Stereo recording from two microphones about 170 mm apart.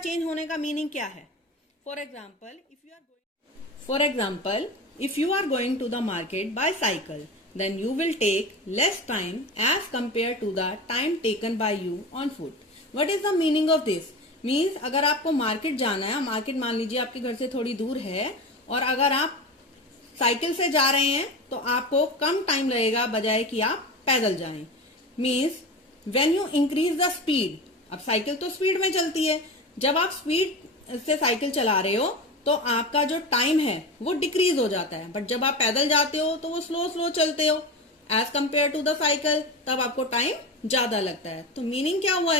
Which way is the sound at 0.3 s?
45° left (ahead or behind).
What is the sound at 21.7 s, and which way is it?
A woman's voice, 35° left (ahead or behind).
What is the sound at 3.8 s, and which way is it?
Speech, 35° left (ahead or behind).